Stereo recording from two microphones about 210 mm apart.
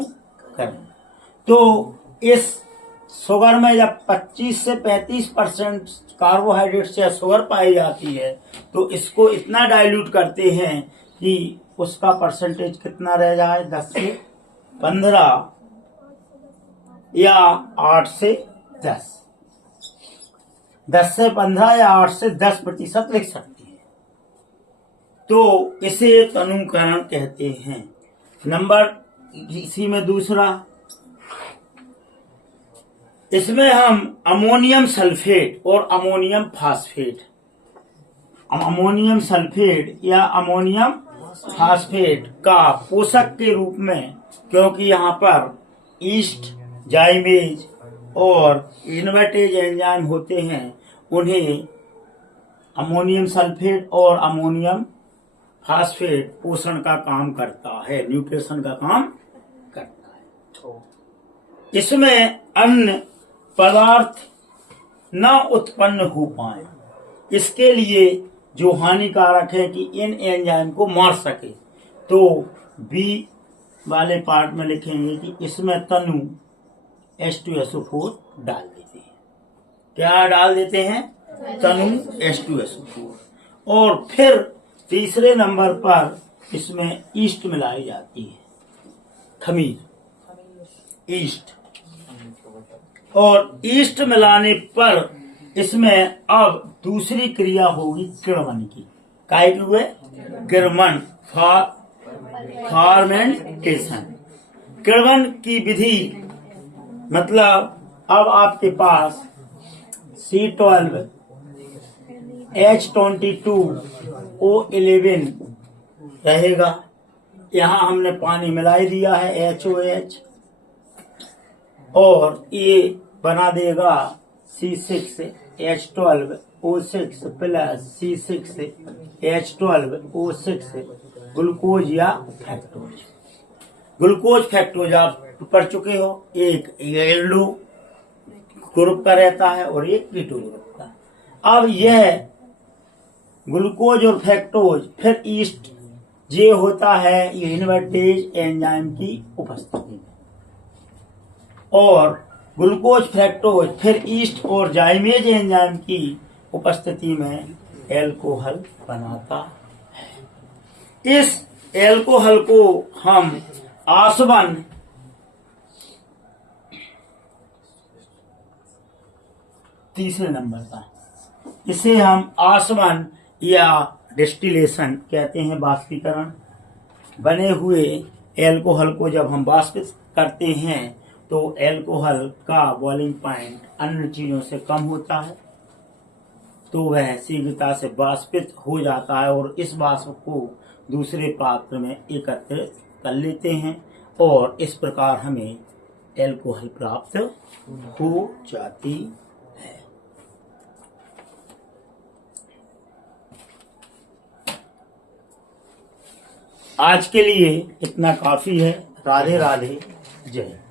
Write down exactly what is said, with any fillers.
करें। तो इस शुगर में जब पच्चीस से पैंतीस परसेंट कार्बोहाइड्रेट से शुगर पाई जाती है तो इसको इतना डाइल्यूट करते हैं कि उसका परसेंटेज कितना रह जाए, दस से पंद्रह या आठ से दस, दस से पंद्रह या आठ से दस प्रतिशत लिख सकती है। तो इसे तनुकरण कहते हैं। नंबर इसी में दूसरा, इसमें हम अमोनियम सल्फेट और अमोनियम फास्फेट, अमोनियम सल्फेट या अमोनियम फास्फेट का पोषक के रूप में, क्योंकि यहाँ पर ईस्ट, जाइमेज और इन्वर्टेज एंजाइम होते हैं, उन्हें अमोनियम सल्फेट और अमोनियम फास्फेट पोषण का काम करता है, न्यूट्रिशन का काम करता है। इसमें अन्य पदार्थ न उत्पन्न हो पाए, इसके लिए जो हानिकारक है कि इन एंजाइम को मार सके, तो बी वाले पार्ट में लिखेंगे कि इसमें तनु H two S O four डाल देते हैं। क्या डाल देते हैं? तनु H two S O four. और फिर तीसरे नंबर पर इसमें ईस्ट मिलाई जाती है, खमीर, ईस्ट। और ईस्ट मिलाने पर इसमें अब दूसरी क्रिया होगी किण्वन की। काय के हुए? किण्वन, फॉर्मेंटेशन। किण्वन की विधि मतलब अब आपके पास C twelve, H twenty two, O eleven रहेगा। यहाँ हमने पानी मिलाई दिया है, एच ओ एच, और ये बना देगा C six H twelve O six plus C six H twelve O six glucose या फ्रक्टोज। ग्लूकोज फ्रक्टोज आप पढ़ चुके हो, एक एल्डो ग्रुप का रहता है और एक कीटो ग्रुप का। अब यह ग्लूकोज और फ्रक्टोज फिर ईस्ट ये होता है ये इन्वर्टेज एंजाइम की उपस्थिति में, और ग्लूकोज फ्रक्टोज फिर ईस्ट और जाइमेज एंजाइम की उपस्थिति में एल्कोहल बनाता है। इस एल्कोहल को हम आसवन तीसरे नंबर का, इसे हम आसवन या डिस्टिलेशन कहते हैं, बाष्पीकरण। बने हुए एल्कोहल को जब हम वाष्पित करते हैं तो एल्कोहल का बॉइलिंग पॉइंट अन्य चीजों से कम होता है, तो वह शीघ्रता से वाष्पित हो जाता है और इस वाष्प को दूसरे पात्र में एकत्रित कर लेते हैं और इस प्रकार हमें एल्कोहल प्राप्त हो जाती है। आज के लिए इतना काफी है। राधे राधे, जय।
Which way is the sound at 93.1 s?
40° left (ahead or behind).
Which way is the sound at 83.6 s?
55° left (ahead or behind).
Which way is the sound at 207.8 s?
25° right (ahead or behind).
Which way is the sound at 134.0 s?
45° left (ahead or behind).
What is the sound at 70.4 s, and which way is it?
Speech, 35° left (ahead or behind).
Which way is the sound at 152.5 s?
25° left (ahead or behind).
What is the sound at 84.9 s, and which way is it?
A man's voice, 20° left (ahead or behind).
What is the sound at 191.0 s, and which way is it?
Speech, 55° left (ahead or behind).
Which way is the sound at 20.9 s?
15° left (ahead or behind).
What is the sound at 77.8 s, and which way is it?
A man's voice, 20° left (ahead or behind).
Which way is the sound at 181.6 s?
50° left (ahead or behind).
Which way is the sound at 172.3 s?
30° left (ahead or behind).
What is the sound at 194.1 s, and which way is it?
Speech, 50° left (ahead or behind).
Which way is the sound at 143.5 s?
15° left (ahead or behind).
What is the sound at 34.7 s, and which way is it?
Speech, 45° left (ahead or behind).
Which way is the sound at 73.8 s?
25° left (ahead or behind).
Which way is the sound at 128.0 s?
Centre (ahead or behind).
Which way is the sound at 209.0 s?
15° right (ahead or behind).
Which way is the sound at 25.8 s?
55° left (ahead or behind).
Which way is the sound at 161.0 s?
50° left (ahead or behind).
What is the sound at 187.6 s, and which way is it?
Speech, 50° left (ahead or behind).